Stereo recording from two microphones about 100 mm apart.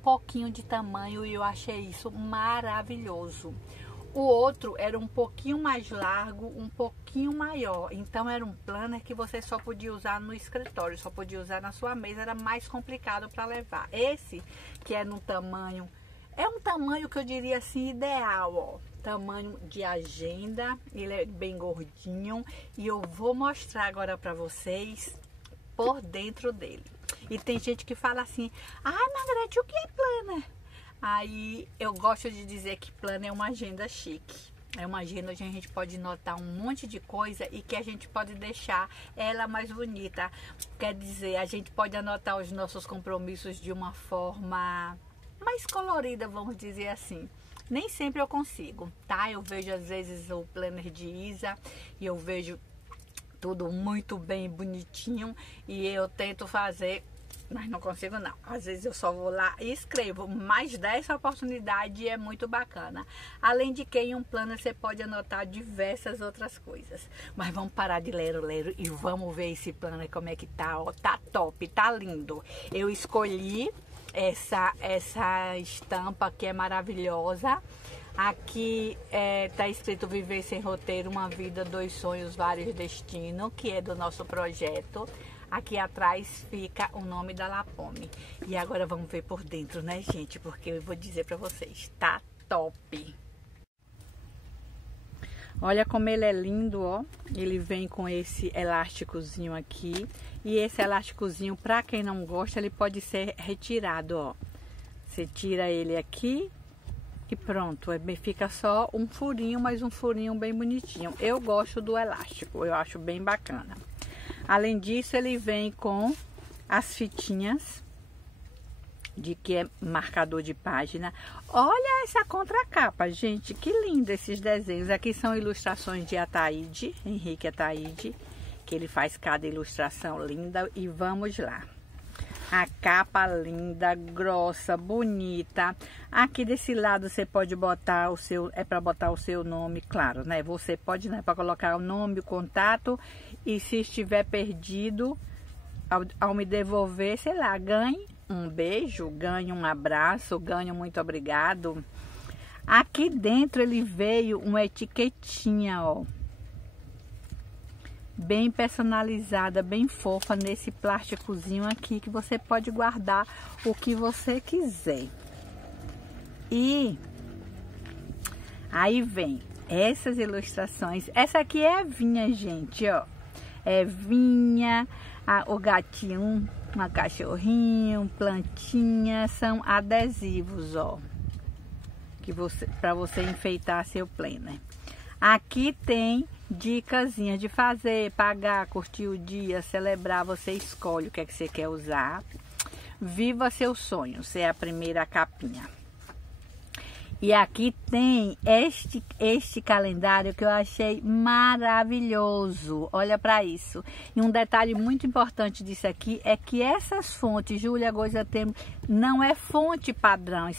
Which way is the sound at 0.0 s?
15° right (ahead or behind).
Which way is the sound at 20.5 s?
20° right (ahead or behind).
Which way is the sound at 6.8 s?
25° right (ahead or behind).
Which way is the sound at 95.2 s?
10° left (ahead or behind).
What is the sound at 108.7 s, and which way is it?
A man's voice, centre (ahead or behind).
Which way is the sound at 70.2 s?
10° right (ahead or behind).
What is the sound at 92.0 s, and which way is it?
A woman's voice, 15° right (ahead or behind).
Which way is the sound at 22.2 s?
10° right (ahead or behind).